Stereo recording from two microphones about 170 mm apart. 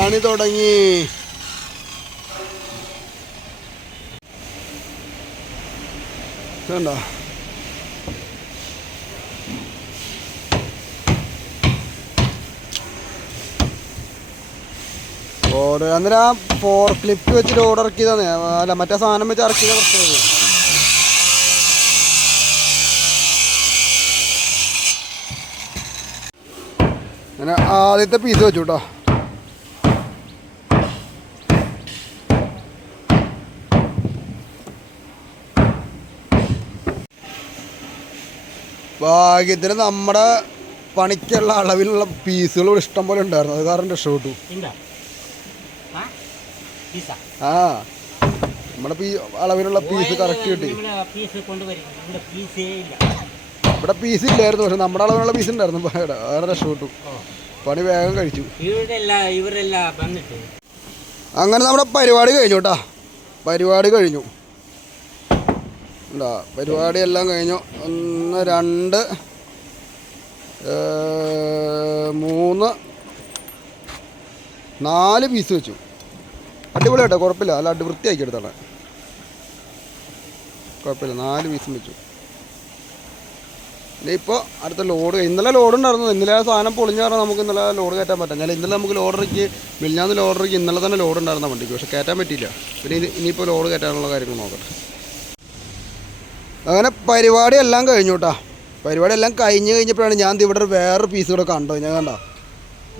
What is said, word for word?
പണി തുടങ്ങി. കണ്ടോ ഓർഡർ അന്നേരം ആ ഫോർ ക്ലിപ്പ് വെച്ചിട്ട് ഓർഡർ ഇറക്കിയതാണ്. അല്ല മറ്റേ സാധനം വെച്ച് ഇറക്കിയത് പ്രശ്നമാണ്. അങ്ങനെ ആദ്യത്തെ പീസ് വെച്ചു കേട്ടോ. ഭാഗ്യത്തിന് നമ്മുടെ പണിക്കുള്ള അളവിലുള്ള പീസുകൾ ഇവിടെ ഇഷ്ടം പോലെ ഉണ്ടായിരുന്നു. അത് കാരണം രക്ഷപ്പെട്ടു. ആ നമ്മുടെ പീ അളവിലുള്ള പീസ് കറക്റ്റ് കിട്ടി. ഇവിടെ പീസ് ഇല്ലായിരുന്നു, പക്ഷെ നമ്മുടെ അളവിലുള്ള പീസ് ഉണ്ടായിരുന്നു. വേറെ രക്ഷപ്പെട്ടു. പണി വേഗം കഴിച്ചു. അങ്ങനെ നമ്മുടെ പരിപാടി കഴിഞ്ഞു കേട്ടോ. പരിപാടി കഴിഞ്ഞു എന്താ പരിപാടി എല്ലാം കഴിഞ്ഞു. ഒന്ന് രണ്ട് മൂന്ന് നാല് പീസ് വെച്ചു. അടിപൊളി കേട്ടോ, കുഴപ്പമില്ല. അല്ല അടി വൃത്തിയാക്കി എടുത്താണ്, കുഴപ്പമില്ല. നാല് പീസും വെച്ചു. ഇനി ഇപ്പോൾ അടുത്ത ലോഡ്, ഇന്നലെ ലോഡ് ഉണ്ടായിരുന്നു. ഇന്നലെ ആ സാധനം പൊളിഞ്ഞ കാരണം നമുക്ക് ഇന്നലെ ലോഡ് കയറ്റാൻ പറ്റാം. ഞാൻ ഇന്നലെ നമുക്ക് ലോഡറിക്ക് മിനിഞ്ഞാന്ന് ലോഡറിക്ക് ഇന്നലെ തന്നെ ലോഡ് ഉണ്ടായിരുന്ന വണ്ടിക്ക്, പക്ഷെ കയറ്റാൻ പറ്റിയില്ല. പിന്നെ ഇത് ഇനിയിപ്പോൾ ലോഡ് കയറ്റാനുള്ള കാര്യങ്ങൾ നോക്കട്ടെ. അങ്ങനെ പരിപാടി എല്ലാം കഴിഞ്ഞു കേട്ടോ. പരിപാടി എല്ലാം കഴിഞ്ഞ് കഴിഞ്ഞപ്പോഴാണ് ഞാൻ ഇവിടെ വേറൊരു പീസ് കൂടെ കണ്ടത്. ഞാൻ കണ്ടോ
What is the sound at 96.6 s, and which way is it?
Speech, centre (ahead or behind).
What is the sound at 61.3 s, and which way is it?
Speech, 15° left (ahead or behind).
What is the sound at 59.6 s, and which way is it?
Speech, 10° left (ahead or behind).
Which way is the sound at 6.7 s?
Centre (ahead or behind).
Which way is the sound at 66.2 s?
5° left (ahead or behind).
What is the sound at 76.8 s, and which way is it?
Speech, 10° left (ahead or behind).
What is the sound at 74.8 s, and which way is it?
Mantra, centre (ahead or behind).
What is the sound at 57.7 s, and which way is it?
Speech, centre (ahead or behind).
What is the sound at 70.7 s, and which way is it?
Mantra, 5° left (ahead or behind).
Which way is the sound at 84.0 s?
Centre (ahead or behind).